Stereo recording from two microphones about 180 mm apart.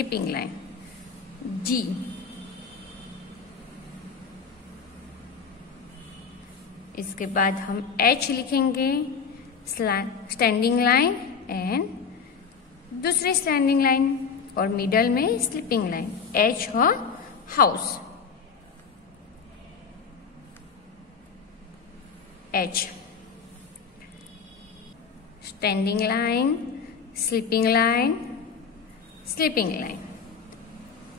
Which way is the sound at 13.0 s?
60° left (ahead or behind).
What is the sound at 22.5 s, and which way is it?
A woman's voice, 55° left (ahead or behind).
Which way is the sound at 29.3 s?
55° left (ahead or behind).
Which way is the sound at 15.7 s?
55° left (ahead or behind).